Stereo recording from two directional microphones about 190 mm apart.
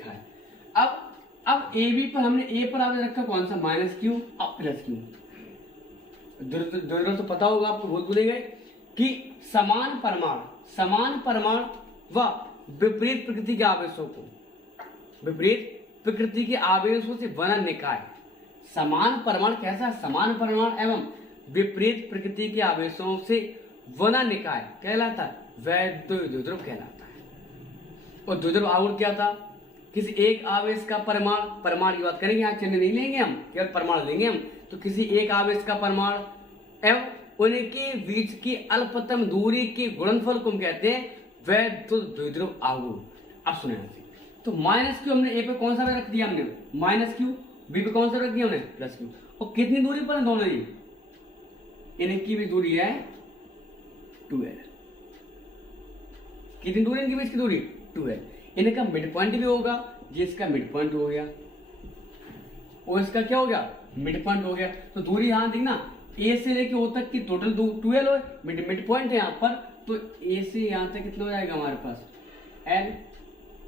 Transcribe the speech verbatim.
अब अब A B पर हमने ए पर आपने रखा कौन सा माइनस क्यू अब प्लस क्यू। दोनों तो पता होगा आपको, बहुत भूले गए कि समान परमाणु समान परमाणु व विपरीत प्रकृति के आवेशों को विपरीत प्रकृति के आवेशों से बना निकाय। समान परमाणु कैसा है? समान परमाणु एवं विपरीत प्रकृति के आवेशों से बना निकाय कहलाता है वैद्युतध्रुव कहलाता है। और द्विध्रुव आवर्त क्या था? किसी एक आवेश का परमाणु, परमाणु की बात करेंगे, यहाँ चिन्ह नहीं लेंगे हम, केवल परमाणु लेंगे हम। तो किसी एक आवेश का परमाणु एवं उनके बीच की अल्पतम दूरी के गुणनफल को हम कहते हैं वैद्युतध्रुव आवर्त। अब सुने, तो माइनस क्यू हमने ए पे कौन सा रख दिया हमने माइनस क्यू, बी पे कौन सा रख दिया हमने प्लस क्यू। और कितनी दूरी पर है दोनों? ये इनकी भी दूरी है टू एल। कितनी दूरी इनके बीच की दूरी? To L. इनका मिड पॉइंट भी होगा, जिसका मिड पॉइंट हो गया और इसका क्या हो गया मिड पॉइंट हो गया। तो दूरी यहां देखना ए से लेके ओ तक की टोटल टू एल हो, मिड मिड पॉइंट है यहाँ पर, तो ए से यहां तक कितना हो जाएगा हमारे पास एल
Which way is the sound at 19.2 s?
20° left (ahead or behind).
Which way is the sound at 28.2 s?
15° left (ahead or behind).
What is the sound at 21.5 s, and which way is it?
A man's voice, 15° left (ahead or behind).